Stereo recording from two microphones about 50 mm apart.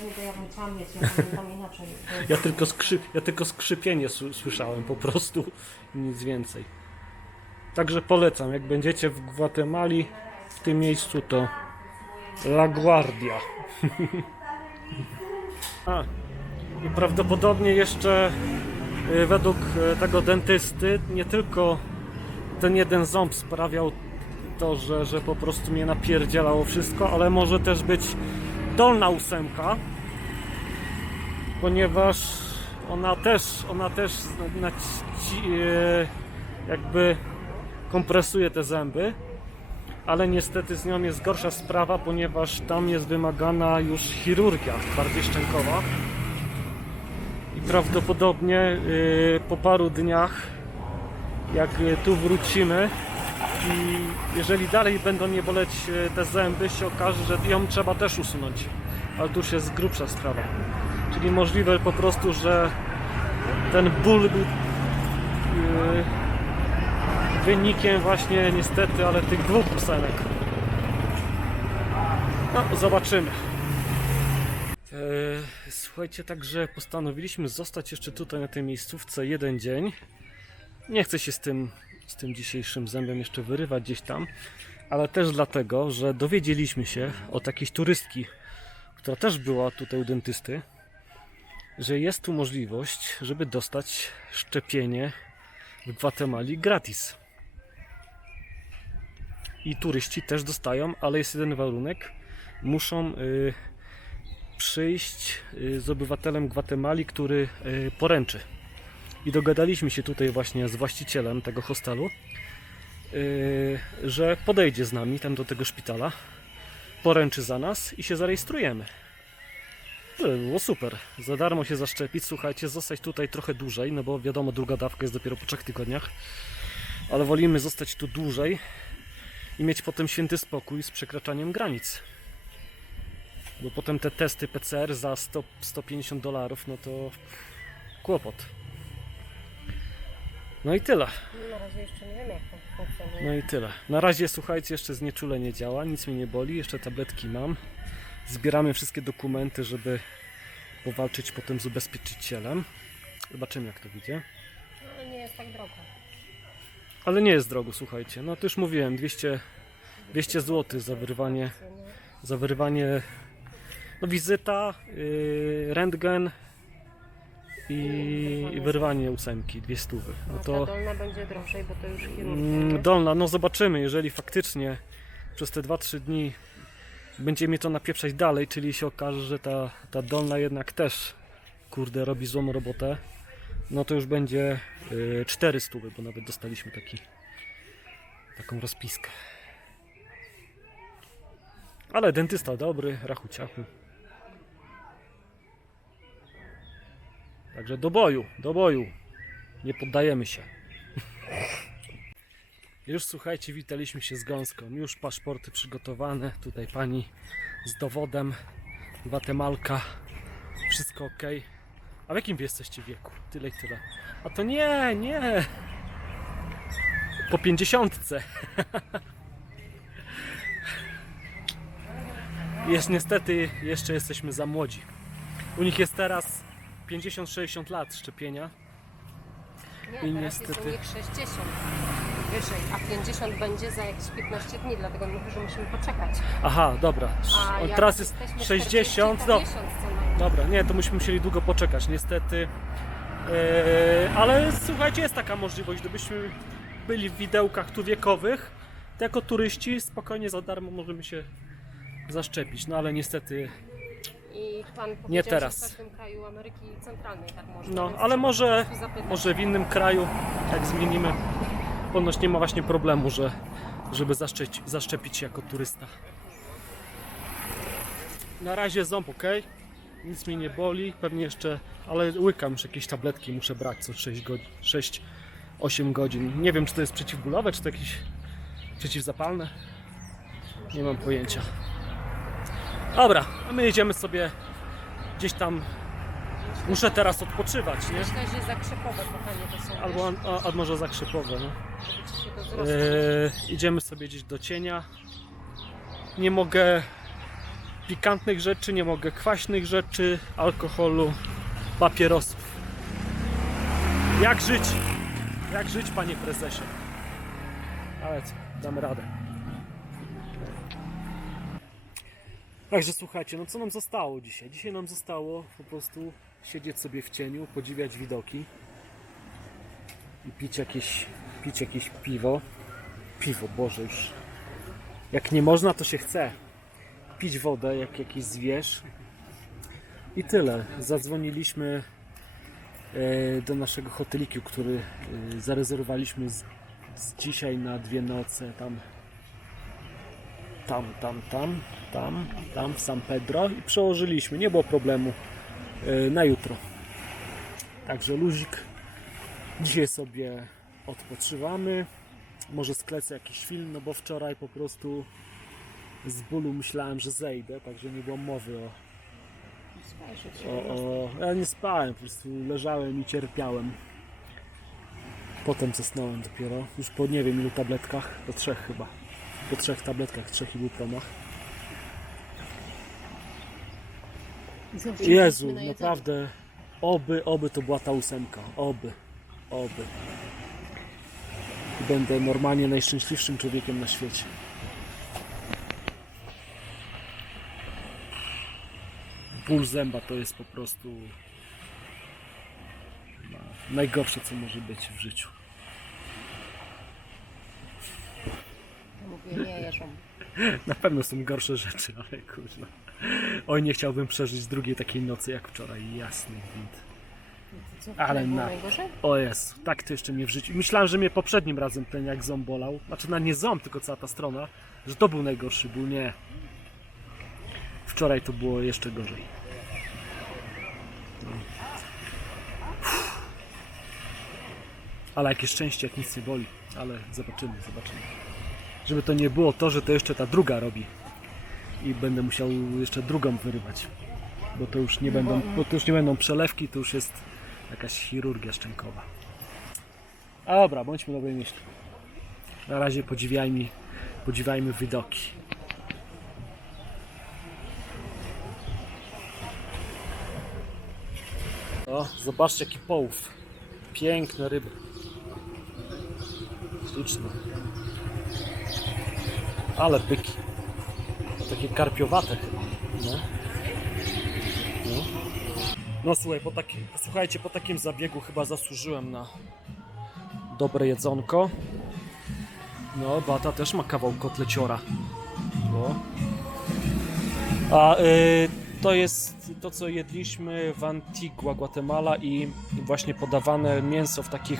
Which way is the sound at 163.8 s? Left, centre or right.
Centre.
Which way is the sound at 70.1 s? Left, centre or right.
Centre.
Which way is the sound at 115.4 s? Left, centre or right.
Centre.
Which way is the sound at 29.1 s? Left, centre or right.
Left.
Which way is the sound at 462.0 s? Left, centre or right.
Centre.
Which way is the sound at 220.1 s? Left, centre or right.
Centre.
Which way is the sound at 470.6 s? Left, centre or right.
Centre.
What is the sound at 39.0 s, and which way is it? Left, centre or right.
Speech, left.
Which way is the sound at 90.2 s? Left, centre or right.
Left.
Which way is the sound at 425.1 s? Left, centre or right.
Left.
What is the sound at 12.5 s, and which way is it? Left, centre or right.
Speech, centre.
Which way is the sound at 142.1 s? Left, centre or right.
Centre.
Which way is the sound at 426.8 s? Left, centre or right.
Left.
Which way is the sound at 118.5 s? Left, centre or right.
Centre.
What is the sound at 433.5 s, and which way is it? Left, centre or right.
Speech, left.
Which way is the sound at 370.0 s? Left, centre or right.
Left.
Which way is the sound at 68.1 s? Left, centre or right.
Left.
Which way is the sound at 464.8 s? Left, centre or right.
Centre.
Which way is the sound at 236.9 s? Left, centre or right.
Centre.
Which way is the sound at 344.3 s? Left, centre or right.
Left.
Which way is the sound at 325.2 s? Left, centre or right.
Left.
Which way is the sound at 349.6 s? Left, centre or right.
Left.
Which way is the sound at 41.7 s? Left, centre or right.
Left.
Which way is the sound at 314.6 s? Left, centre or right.
Left.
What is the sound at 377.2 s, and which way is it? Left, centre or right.
Speech, left.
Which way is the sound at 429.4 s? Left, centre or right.
Left.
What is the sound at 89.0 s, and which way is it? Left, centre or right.
Speech, left.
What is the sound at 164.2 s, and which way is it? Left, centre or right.
Speech, centre.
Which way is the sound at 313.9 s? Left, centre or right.
Left.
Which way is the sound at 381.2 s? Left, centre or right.
Centre.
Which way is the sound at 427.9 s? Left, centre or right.
Centre.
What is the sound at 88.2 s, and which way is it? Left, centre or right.
Speech, left.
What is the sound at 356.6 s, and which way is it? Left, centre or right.
Speech, left.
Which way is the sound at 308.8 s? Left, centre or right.
Centre.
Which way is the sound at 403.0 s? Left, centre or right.
Left.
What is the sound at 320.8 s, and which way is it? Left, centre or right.
Speech, left.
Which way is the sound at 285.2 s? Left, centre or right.
Centre.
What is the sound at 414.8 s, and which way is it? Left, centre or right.
Speech, left.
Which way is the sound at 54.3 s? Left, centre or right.
Left.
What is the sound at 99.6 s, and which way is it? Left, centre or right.
Speech, left.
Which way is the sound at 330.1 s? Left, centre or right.
Left.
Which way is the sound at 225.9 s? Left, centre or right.
Centre.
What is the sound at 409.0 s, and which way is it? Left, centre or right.
Speech, left.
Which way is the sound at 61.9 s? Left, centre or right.
Left.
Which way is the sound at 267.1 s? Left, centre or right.
Centre.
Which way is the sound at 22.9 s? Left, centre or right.
Left.